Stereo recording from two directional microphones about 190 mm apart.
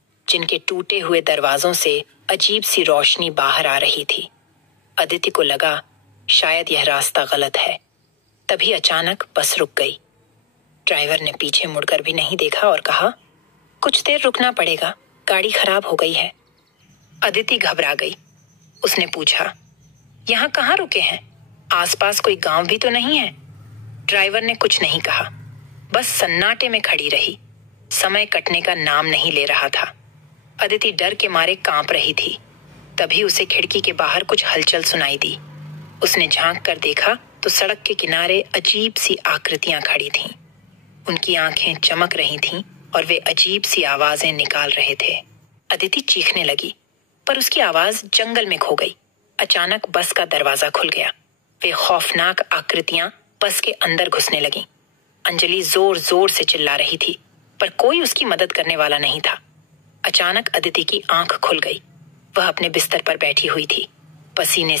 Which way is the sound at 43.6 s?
10° right (ahead or behind).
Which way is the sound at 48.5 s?
10° right (ahead or behind).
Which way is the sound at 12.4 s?
20° right (ahead or behind).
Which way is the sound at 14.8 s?
15° right (ahead or behind).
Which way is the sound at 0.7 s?
20° right (ahead or behind).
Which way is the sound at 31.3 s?
10° right (ahead or behind).